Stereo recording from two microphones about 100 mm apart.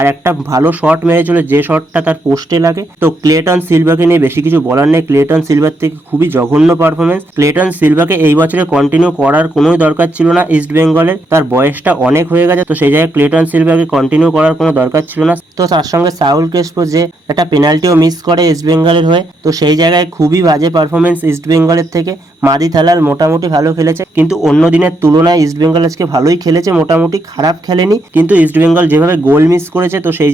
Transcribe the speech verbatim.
আর একটা ভালো শট মেরেছিল, যে শটটা তার পোস্টে লাগে। তো ক্লেটন সিলভাকে নিয়ে বেশি কিছু বলার নেই, ক্লেটন সিলভার থেকে খুবই জঘন্য পারফরমেন্স। ক্লেটন সিলভাকে এই বছরে কন্টিনিউ করার কোনোই দরকার ছিল না ইস্ট বেঙ্গলের, তার বয়সটা অনেক হয়ে গেছে, তো সেই জায়গায় ক্লেটন সিলভাকে কন্টিনিউ করার কোনো দরকার ছিল না। তো তার সঙ্গে সাউল ক্রেসপো যে একটা পেনাল্টিও মিস করে ইস্ট বেঙ্গলের হয়ে, তো সেই জায়গায় খুবই বাজে পারফরমেন্স ইস্ট বেঙ্গলের থেকে। মাদি থালাল মোটামুটি ভালো খেলেছে, কিন্তু অন্য দিনের তুলনায় ইস্ট বেঙ্গল আজকে ভালোই খেলেছে, মোটামুটি খারাপ খেলেনি, কিন্তু ইস্ট বেঙ্গল যেভাবে গোল মিস করেছে তো সেই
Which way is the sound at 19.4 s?
40° right (ahead or behind).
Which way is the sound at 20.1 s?
30° right (ahead or behind).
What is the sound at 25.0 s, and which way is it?
Speech, 30° right (ahead or behind).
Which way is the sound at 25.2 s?
40° right (ahead or behind).